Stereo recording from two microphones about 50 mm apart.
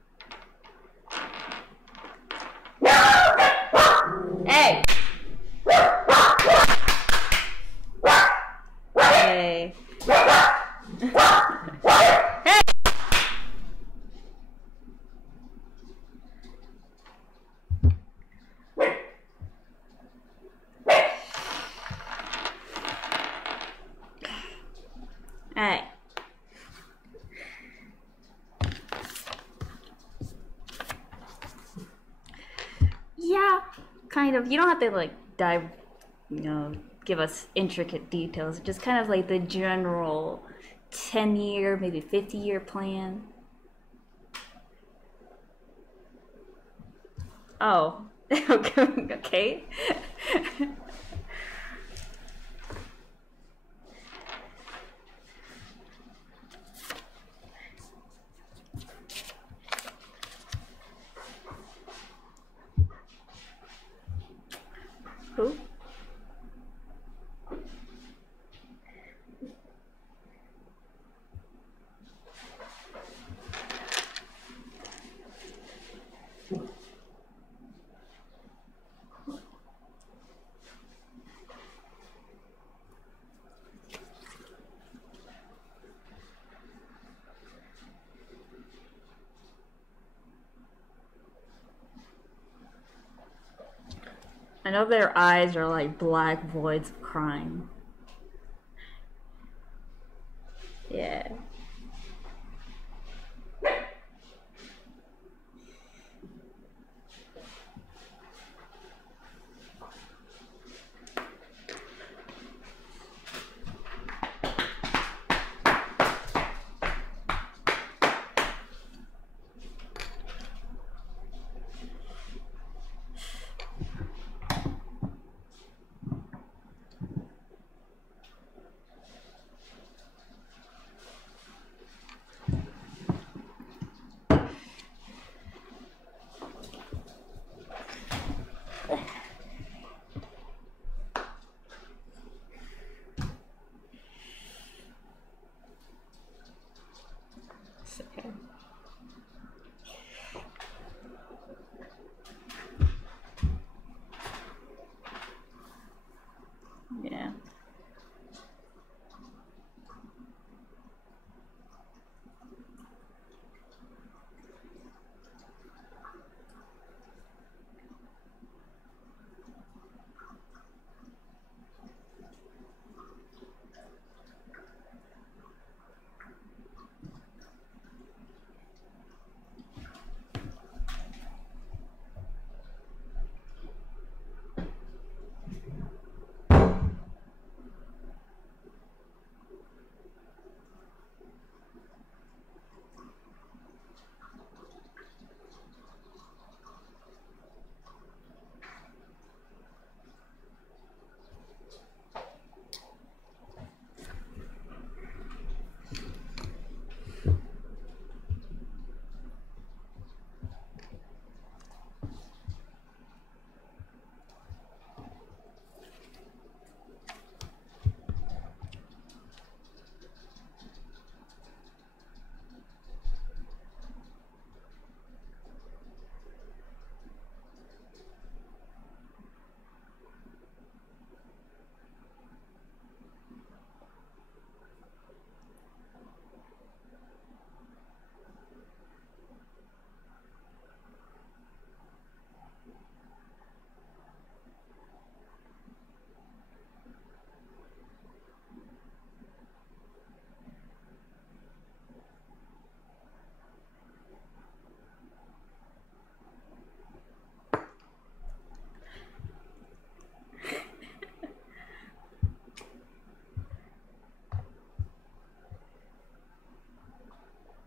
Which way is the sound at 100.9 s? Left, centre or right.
Centre.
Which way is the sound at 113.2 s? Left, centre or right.
Left.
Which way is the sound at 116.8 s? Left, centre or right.
Centre.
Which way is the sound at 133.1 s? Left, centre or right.
Right.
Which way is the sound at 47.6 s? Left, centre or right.
Centre.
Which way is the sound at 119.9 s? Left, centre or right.
Centre.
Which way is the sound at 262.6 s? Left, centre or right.
Centre.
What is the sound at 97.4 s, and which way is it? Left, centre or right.
Speech, centre.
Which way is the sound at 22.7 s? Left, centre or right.
Right.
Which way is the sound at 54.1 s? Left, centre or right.
Right.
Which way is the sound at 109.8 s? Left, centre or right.
Centre.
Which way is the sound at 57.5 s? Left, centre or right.
Centre.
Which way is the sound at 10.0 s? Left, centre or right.
Centre.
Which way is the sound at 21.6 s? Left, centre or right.
Centre.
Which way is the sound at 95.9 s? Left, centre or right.
Centre.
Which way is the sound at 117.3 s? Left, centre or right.
Centre.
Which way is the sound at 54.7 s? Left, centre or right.
Right.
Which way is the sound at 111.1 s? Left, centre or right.
Right.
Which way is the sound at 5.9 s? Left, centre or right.
Centre.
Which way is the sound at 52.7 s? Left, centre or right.
Right.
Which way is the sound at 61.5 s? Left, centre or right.
Centre.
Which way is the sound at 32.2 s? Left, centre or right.
Centre.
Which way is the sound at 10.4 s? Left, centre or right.
Centre.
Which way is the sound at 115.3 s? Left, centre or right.
Centre.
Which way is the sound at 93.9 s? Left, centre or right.
Centre.